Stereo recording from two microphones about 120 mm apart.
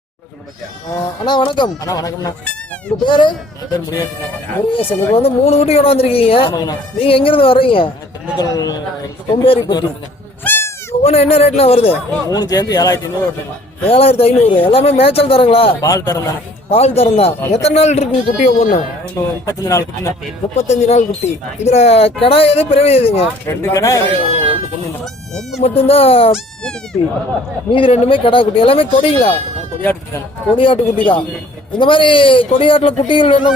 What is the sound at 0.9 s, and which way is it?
Speech, 40° left (ahead or behind).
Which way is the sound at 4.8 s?
50° left (ahead or behind).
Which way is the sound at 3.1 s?
40° left (ahead or behind).